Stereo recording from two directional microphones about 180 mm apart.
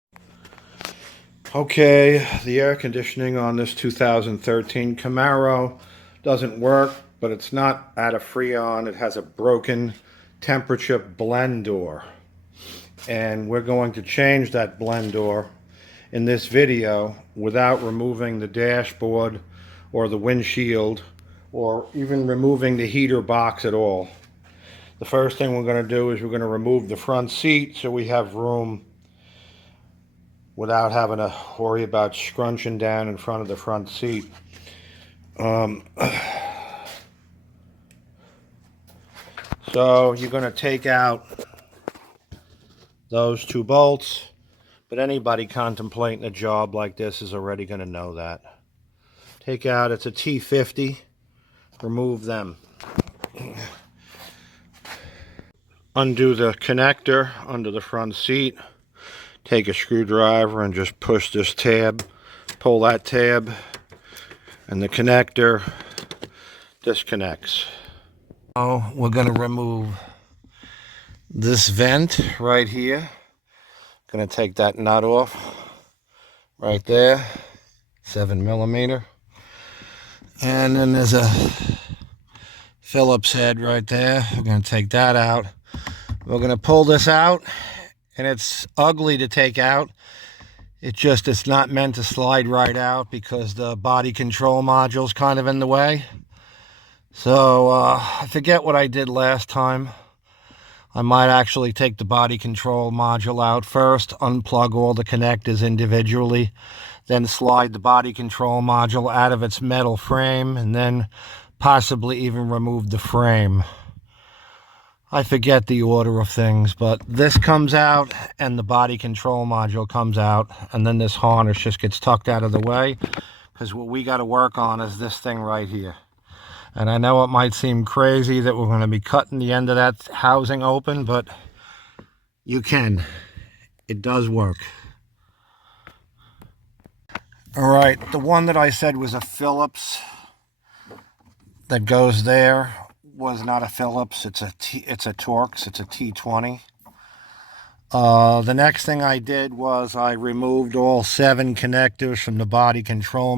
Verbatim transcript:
Okay, the air conditioning on this two thousand thirteen Camaro doesn't work, but it's not out of Freon. It has a broken temperature blend door. And we're going to change that blend door in this video without removing the dashboard or the windshield or even removing the heater box at all. The first thing we're going to do is we're going to remove the front seat so we have room without having to worry about scrunching down in front of the front seat. Um, so you're going to take out those two bolts, but anybody contemplating a job like this is already going to know that. Take out, it's a T fifty, remove them. Undo the connector under the front seat. Take a screwdriver and just push this tab, pull that tab, and the connector disconnects. Now we're going to remove this vent right here. Going to take that nut off right there, seven millimeter. And then there's a Phillips head right there. We're going to take that out. We're going to pull this out. And it's ugly to take out. It just, it's not meant to slide right out because the body control module is kind of in the way. So uh, I forget what I did last time. I might actually take the body control module out first, unplug all the connectors individually, then slide the body control module out of its metal frame, and then possibly even remove the frame. I forget the order of things, but this comes out and the body control module comes out, and then this harness just gets tucked out of the way, because what we got to work on is this thing right here. And I know it might seem crazy that we're going to be cutting the end of that housing open, but you can. It does work. All right, the one that I said was a Phillips that goes there was not a Phillips. It's a T, it's a Torx. It's a T twenty. Uh, the next thing I did was I removed all seven connectors from the body control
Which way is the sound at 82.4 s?
30° right (ahead or behind).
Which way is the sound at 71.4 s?
10° right (ahead or behind).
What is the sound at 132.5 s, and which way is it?
Speech, 15° right (ahead or behind).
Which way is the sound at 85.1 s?
20° right (ahead or behind).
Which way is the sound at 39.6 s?
Centre (ahead or behind).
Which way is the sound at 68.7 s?
5° left (ahead or behind).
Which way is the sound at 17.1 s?
5° left (ahead or behind).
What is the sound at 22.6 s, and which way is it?
Speech, centre (ahead or behind).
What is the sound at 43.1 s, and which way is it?
Speech, 10° left (ahead or behind).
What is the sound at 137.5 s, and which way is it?
Speech, 35° right (ahead or behind).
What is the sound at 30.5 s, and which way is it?
Speech, 5° left (ahead or behind).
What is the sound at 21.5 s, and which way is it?
Speech, 30° right (ahead or behind).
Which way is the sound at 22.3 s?
20° right (ahead or behind).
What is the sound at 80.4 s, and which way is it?
Speech, 15° right (ahead or behind).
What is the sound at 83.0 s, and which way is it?
Speech, 30° right (ahead or behind).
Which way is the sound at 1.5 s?
5° left (ahead or behind).